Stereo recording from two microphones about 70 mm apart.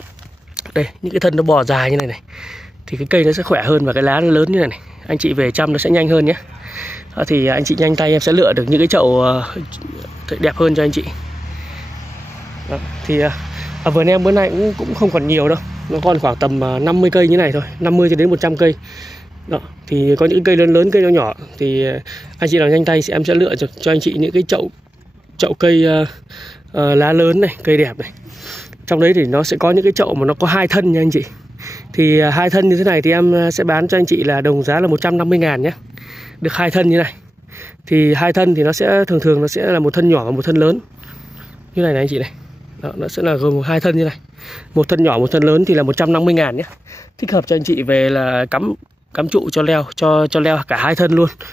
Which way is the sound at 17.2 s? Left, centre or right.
Right.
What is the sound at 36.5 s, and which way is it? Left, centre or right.
Speech, centre.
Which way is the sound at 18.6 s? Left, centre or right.
Right.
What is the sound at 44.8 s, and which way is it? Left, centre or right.
Speech, right.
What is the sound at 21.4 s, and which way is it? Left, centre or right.
Speech, right.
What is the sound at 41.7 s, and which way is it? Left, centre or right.
Speech, centre.